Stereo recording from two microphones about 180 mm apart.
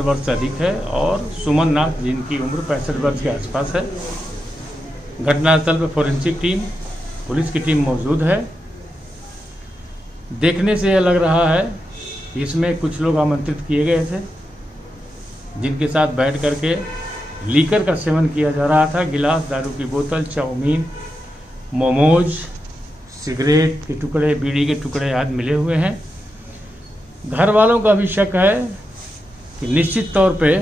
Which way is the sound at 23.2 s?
20° right (ahead or behind).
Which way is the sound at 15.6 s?
5° right (ahead or behind).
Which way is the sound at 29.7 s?
10° right (ahead or behind).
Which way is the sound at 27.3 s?
10° right (ahead or behind).